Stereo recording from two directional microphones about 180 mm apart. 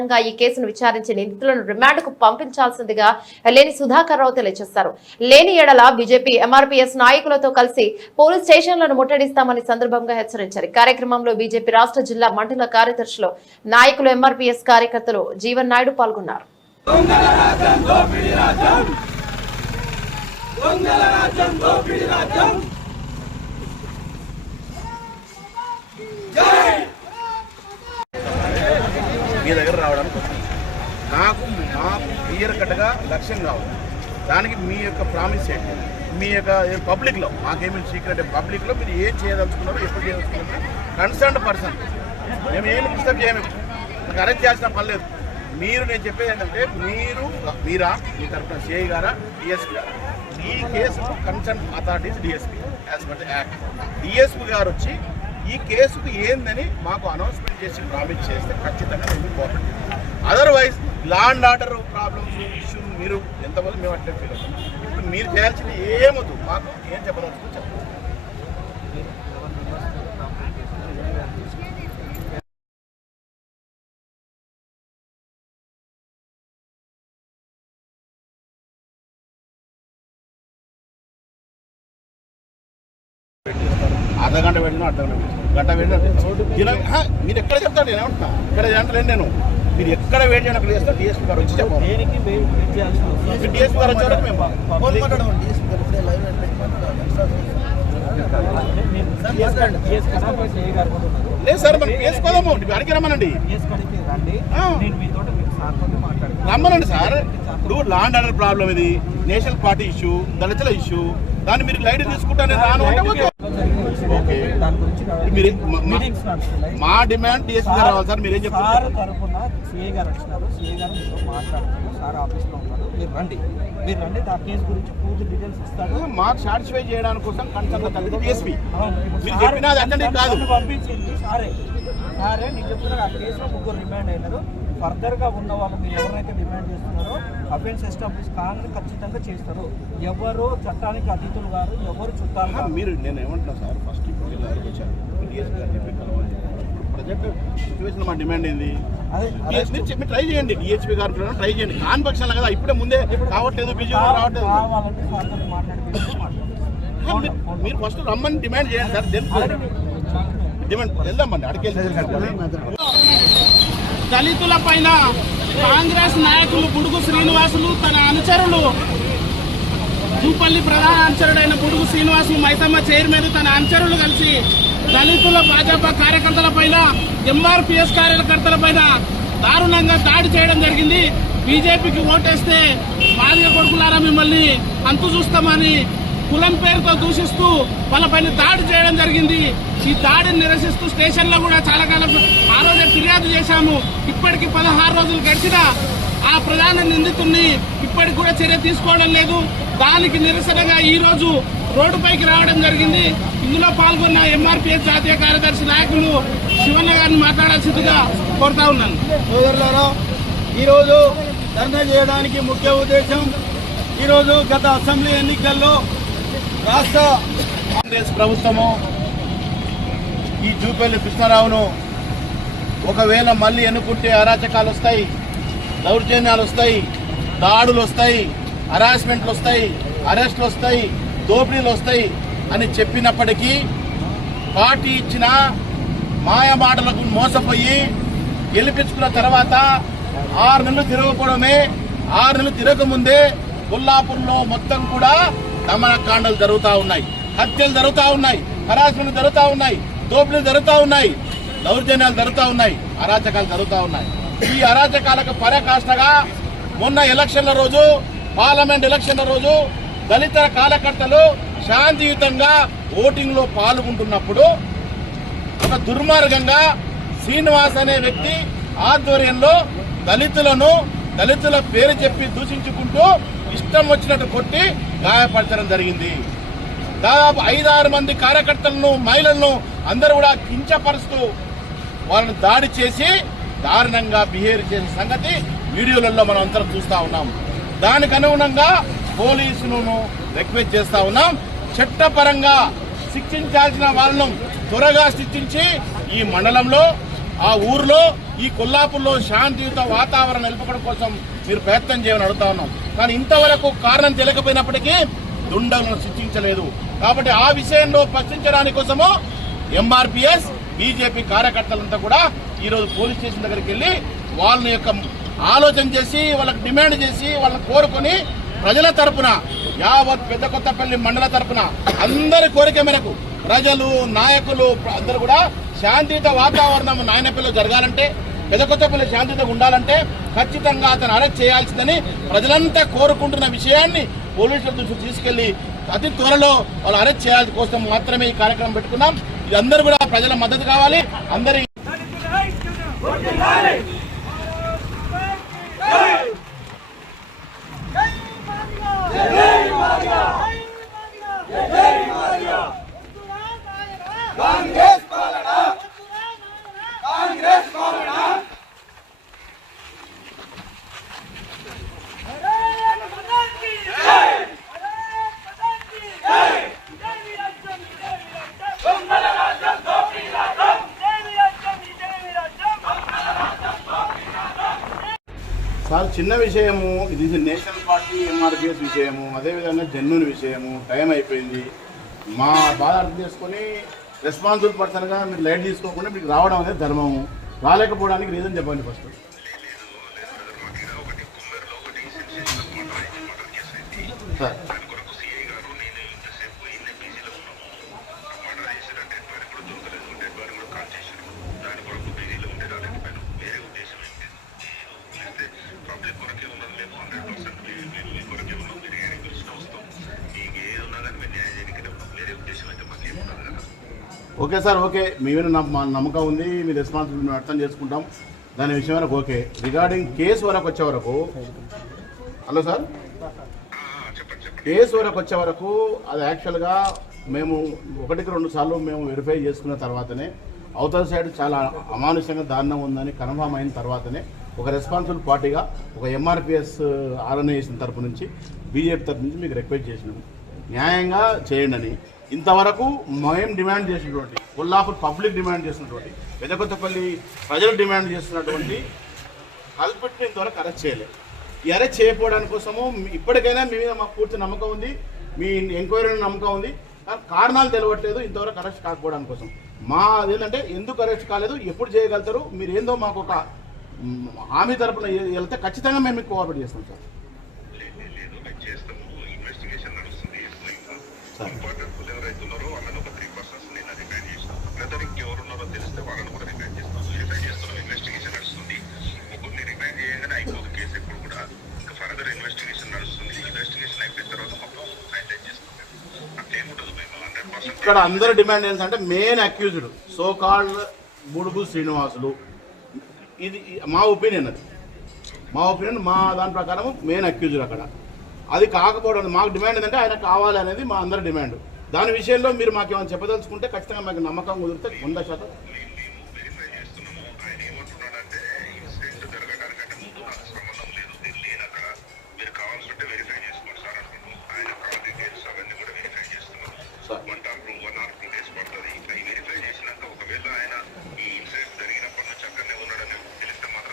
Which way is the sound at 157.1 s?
5° left (ahead or behind).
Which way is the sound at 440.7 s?
30° left (ahead or behind).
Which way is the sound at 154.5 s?
25° left (ahead or behind).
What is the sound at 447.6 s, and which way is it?
A man's voice, 5° left (ahead or behind).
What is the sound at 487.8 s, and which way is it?
A man's voice, 15° left (ahead or behind).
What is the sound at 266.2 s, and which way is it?
A man's voice, 30° right (ahead or behind).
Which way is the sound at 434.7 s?
25° left (ahead or behind).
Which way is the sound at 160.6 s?
10° left (ahead or behind).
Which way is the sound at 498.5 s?
25° left (ahead or behind).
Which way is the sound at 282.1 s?
35° right (ahead or behind).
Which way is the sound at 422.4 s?
25° left (ahead or behind).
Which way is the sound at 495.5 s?
25° left (ahead or behind).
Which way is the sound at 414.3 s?
20° left (ahead or behind).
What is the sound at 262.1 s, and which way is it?
A man's voice, 35° right (ahead or behind).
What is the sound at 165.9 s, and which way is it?
Speech, 35° right (ahead or behind).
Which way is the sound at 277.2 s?
30° right (ahead or behind).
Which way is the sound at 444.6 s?
10° left (ahead or behind).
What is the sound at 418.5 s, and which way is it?
A man's voice, 25° left (ahead or behind).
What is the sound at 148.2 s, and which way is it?
Speech, 10° left (ahead or behind).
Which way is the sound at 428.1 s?
25° left (ahead or behind).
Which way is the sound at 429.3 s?
25° left (ahead or behind).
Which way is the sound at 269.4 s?
30° right (ahead or behind).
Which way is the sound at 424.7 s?
25° left (ahead or behind).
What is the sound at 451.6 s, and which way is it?
A man's voice, 50° left (ahead or behind).